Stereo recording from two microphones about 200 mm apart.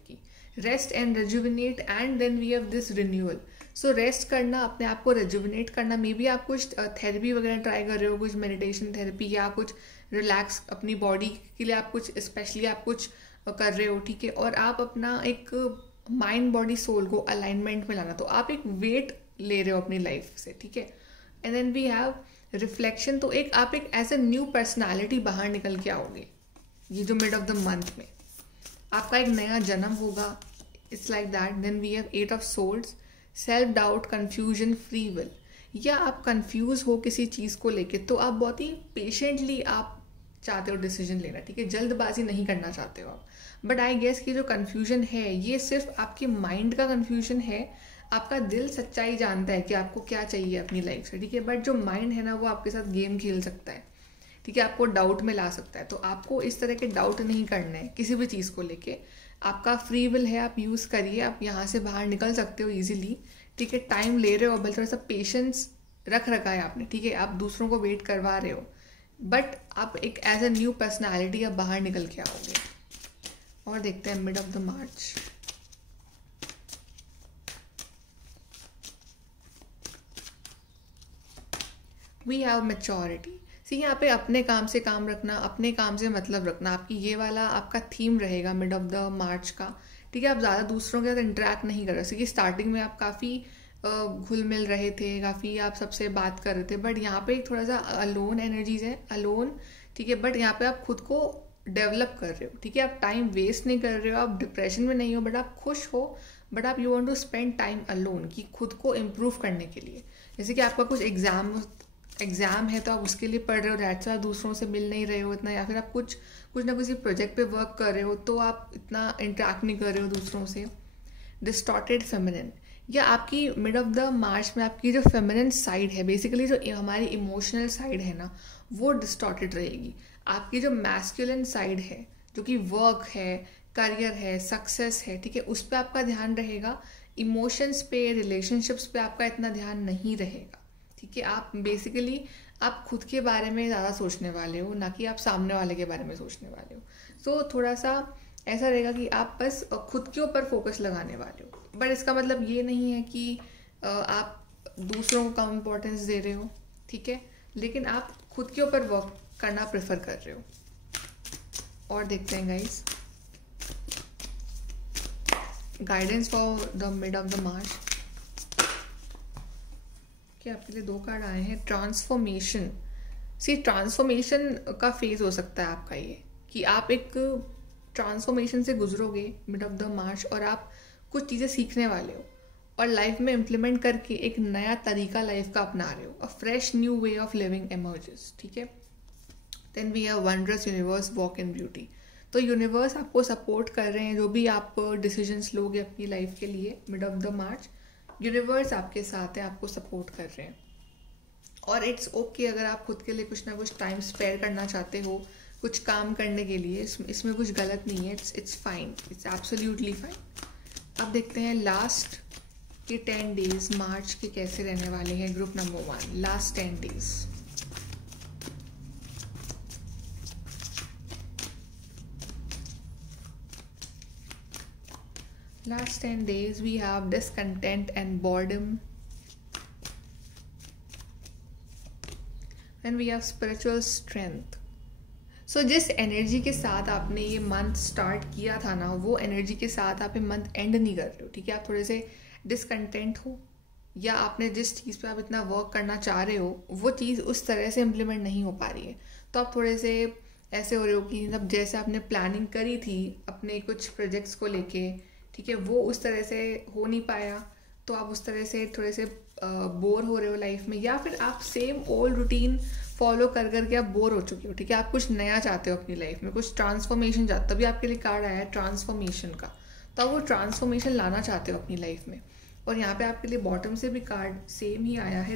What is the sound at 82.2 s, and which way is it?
A woman's voice, 50° left (ahead or behind).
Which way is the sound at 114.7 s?
45° left (ahead or behind).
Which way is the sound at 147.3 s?
50° left (ahead or behind).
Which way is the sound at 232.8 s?
50° left (ahead or behind).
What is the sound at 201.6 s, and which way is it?
Speech, 50° left (ahead or behind).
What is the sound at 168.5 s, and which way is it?
Chopping, 35° left (ahead or behind).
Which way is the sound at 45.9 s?
50° left (ahead or behind).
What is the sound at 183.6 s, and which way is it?
Speech, 45° left (ahead or behind).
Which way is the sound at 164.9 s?
40° left (ahead or behind).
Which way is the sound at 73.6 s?
50° left (ahead or behind).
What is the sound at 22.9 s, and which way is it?
A woman's voice, 50° left (ahead or behind).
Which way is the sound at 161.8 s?
55° left (ahead or behind).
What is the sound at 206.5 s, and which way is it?
A woman's voice, 50° left (ahead or behind).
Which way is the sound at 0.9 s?
50° left (ahead or behind).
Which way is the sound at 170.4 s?
50° left (ahead or behind).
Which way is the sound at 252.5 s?
45° left (ahead or behind).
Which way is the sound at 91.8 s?
45° left (ahead or behind).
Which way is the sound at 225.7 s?
50° left (ahead or behind).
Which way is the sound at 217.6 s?
35° left (ahead or behind).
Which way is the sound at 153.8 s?
45° left (ahead or behind).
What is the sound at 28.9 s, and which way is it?
A woman's voice, 55° left (ahead or behind).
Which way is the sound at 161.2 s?
35° left (ahead or behind).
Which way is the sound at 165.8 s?
55° left (ahead or behind).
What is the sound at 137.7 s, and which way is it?
A woman's voice, 50° left (ahead or behind).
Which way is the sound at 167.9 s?
35° left (ahead or behind).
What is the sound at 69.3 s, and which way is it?
A woman's voice, 50° left (ahead or behind).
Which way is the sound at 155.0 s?
40° left (ahead or behind).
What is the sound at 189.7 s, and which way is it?
Speech, 50° left (ahead or behind).